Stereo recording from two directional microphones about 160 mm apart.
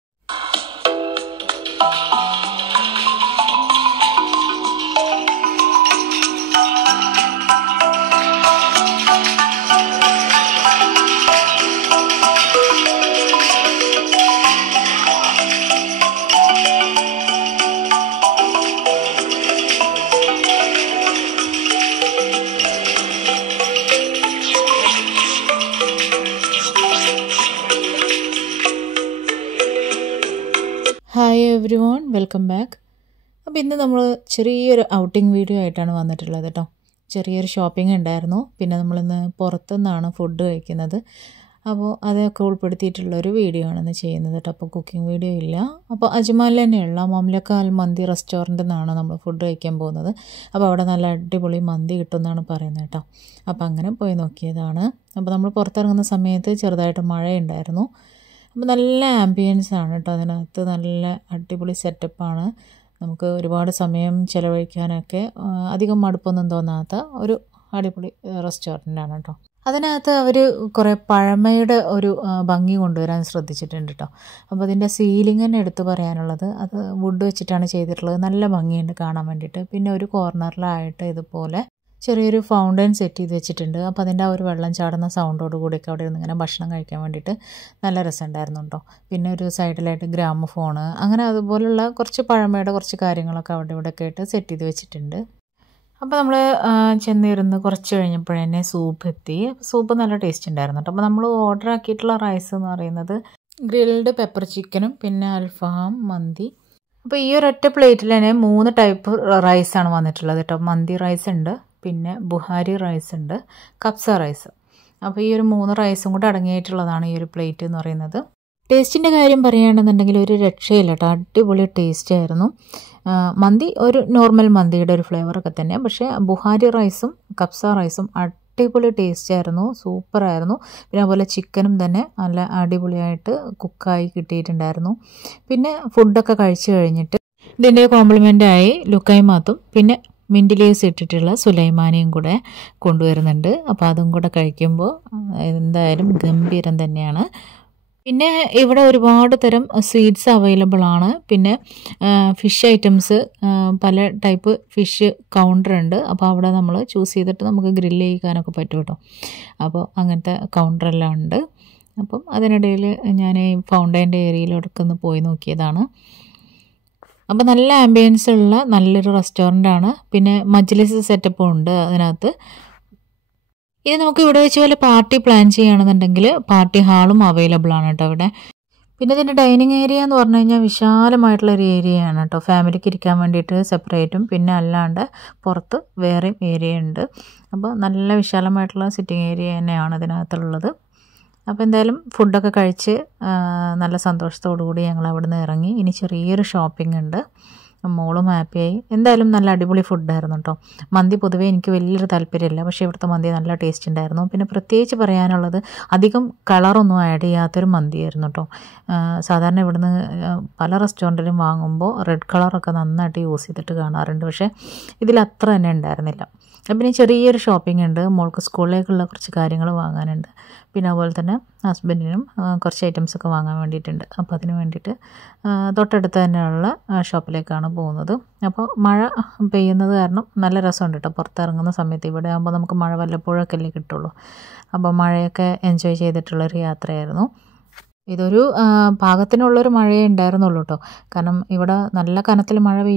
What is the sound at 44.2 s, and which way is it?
Speech, 35° right (ahead or behind).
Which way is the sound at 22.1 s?
50° right (ahead or behind).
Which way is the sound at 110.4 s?
10° right (ahead or behind).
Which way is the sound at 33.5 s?
40° right (ahead or behind).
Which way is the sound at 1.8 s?
30° right (ahead or behind).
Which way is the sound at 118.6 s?
40° right (ahead or behind).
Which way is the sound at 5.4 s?
85° right.